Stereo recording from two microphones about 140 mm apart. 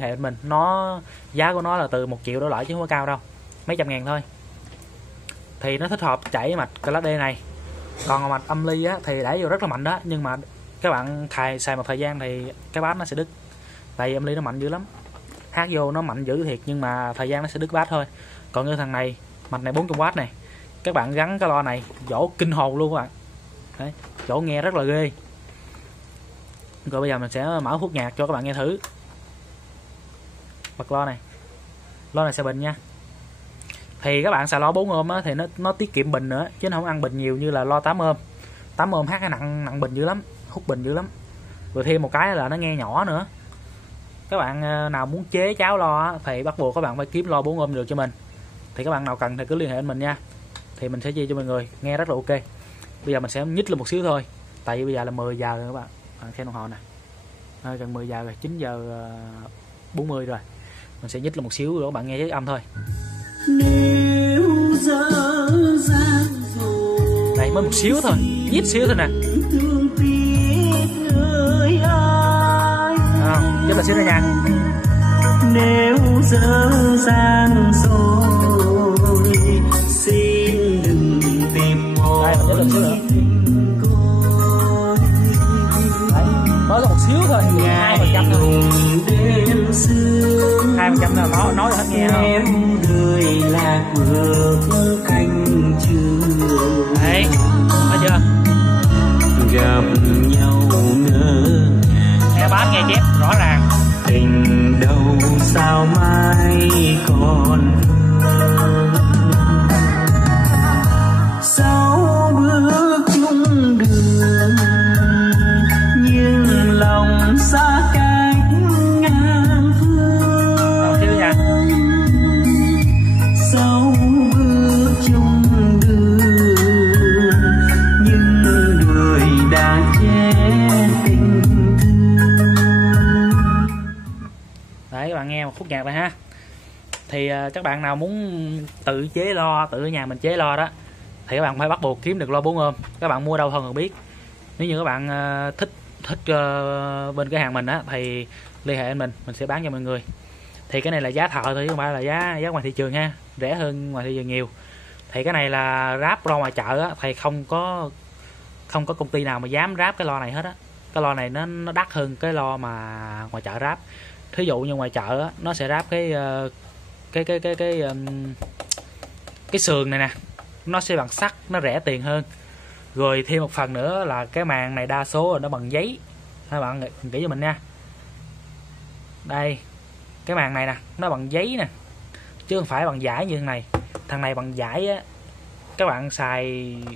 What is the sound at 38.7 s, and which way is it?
A man's voice, 20° left (ahead or behind).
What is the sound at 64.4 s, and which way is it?
Music, 40° right (ahead or behind).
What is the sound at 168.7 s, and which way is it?
Computer keyboard, 5° left (ahead or behind).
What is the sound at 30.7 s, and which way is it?
Speech, 10° left (ahead or behind).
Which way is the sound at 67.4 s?
Centre (ahead or behind).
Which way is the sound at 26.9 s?
10° left (ahead or behind).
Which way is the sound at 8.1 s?
20° left (ahead or behind).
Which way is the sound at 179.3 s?
10° left (ahead or behind).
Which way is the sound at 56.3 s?
5° left (ahead or behind).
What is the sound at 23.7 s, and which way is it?
Speech, 10° left (ahead or behind).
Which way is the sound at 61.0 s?
Centre (ahead or behind).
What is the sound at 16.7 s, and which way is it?
A man's voice, centre (ahead or behind).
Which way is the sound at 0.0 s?
5° left (ahead or behind).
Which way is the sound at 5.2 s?
10° left (ahead or behind).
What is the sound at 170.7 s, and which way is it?
Speech, 5° left (ahead or behind).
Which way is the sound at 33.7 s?
10° left (ahead or behind).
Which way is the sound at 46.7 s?
Centre (ahead or behind).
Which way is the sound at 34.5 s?
10° left (ahead or behind).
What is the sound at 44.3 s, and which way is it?
Speech, 10° left (ahead or behind).